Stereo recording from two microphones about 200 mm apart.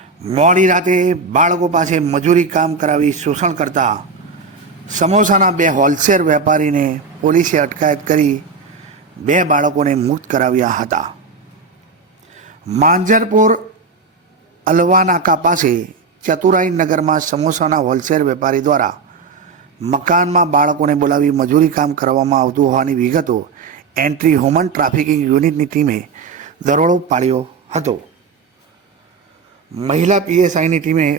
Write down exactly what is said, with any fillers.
મોડી રાતે બાળકો પાસે મજૂરી કામ કરાવી શોષણ કરતા સમોસાના બે હોલસેલ વેપારીને પોલીસે અટકાયત કરી બે બાળકોને મુક્ત કરાવ્યા હતા. માંજરપુર અલવાનાકા પાસે ચતુરાઈ નગરમાં સમોસાના હોલસેલ વેપારી દ્વારા મકાનમાં બાળકોને બોલાવી મજૂરી કામ કરવામાં આવતું હોવાની વિગતો એન્ટ્રી હ્યુમન ટ્રાફિકિંગ યુનિટની ટીમે દરોડો પાડ્યો હતો. મહિલા પીએસઆઈની ટીમે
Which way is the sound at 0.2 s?
30° right (ahead or behind).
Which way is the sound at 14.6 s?
45° right (ahead or behind).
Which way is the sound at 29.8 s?
35° right (ahead or behind).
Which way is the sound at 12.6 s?
35° right (ahead or behind).